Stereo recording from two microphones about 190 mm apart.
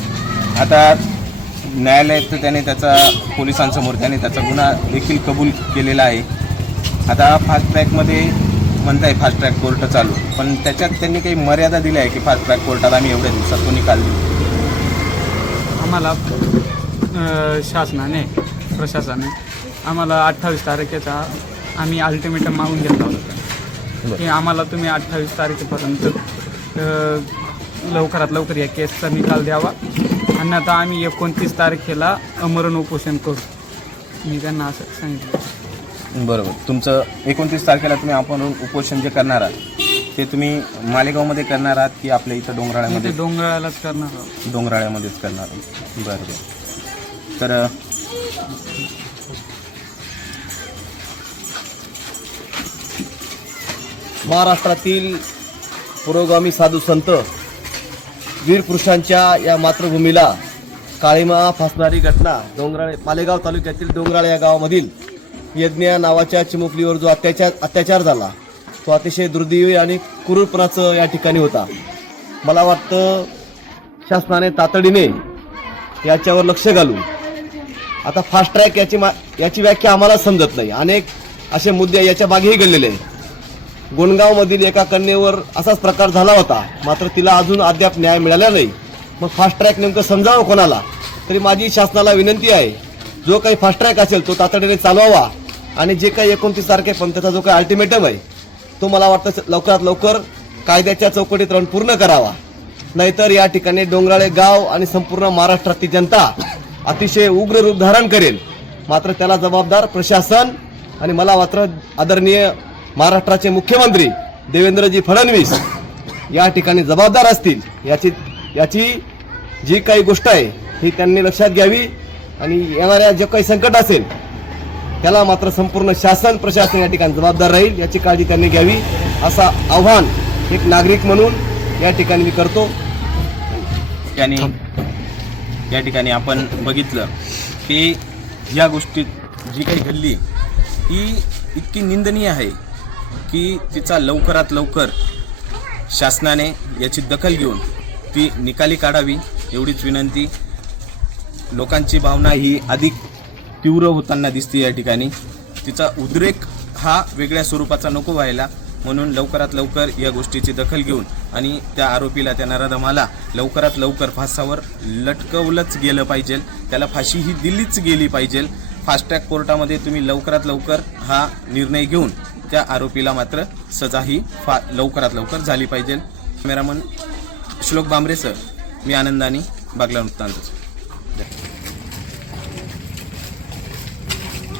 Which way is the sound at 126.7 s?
45° left (ahead or behind).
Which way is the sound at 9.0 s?
10° right (ahead or behind).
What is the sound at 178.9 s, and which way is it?
A man's voice, 20° right (ahead or behind).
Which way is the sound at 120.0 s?
20° left (ahead or behind).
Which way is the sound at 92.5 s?
20° left (ahead or behind).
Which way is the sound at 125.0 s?
20° left (ahead or behind).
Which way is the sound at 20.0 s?
5° left (ahead or behind).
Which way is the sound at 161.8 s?
20° right (ahead or behind).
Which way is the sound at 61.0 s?
20° left (ahead or behind).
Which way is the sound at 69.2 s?
30° left (ahead or behind).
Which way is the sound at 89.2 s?
15° left (ahead or behind).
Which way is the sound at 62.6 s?
10° left (ahead or behind).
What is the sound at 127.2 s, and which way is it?
Speech, 15° left (ahead or behind).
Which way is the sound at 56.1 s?
20° left (ahead or behind).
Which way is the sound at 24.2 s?
5° left (ahead or behind).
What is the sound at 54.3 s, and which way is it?
Speech, 20° left (ahead or behind).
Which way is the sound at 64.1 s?
30° left (ahead or behind).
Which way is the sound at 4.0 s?
5° right (ahead or behind).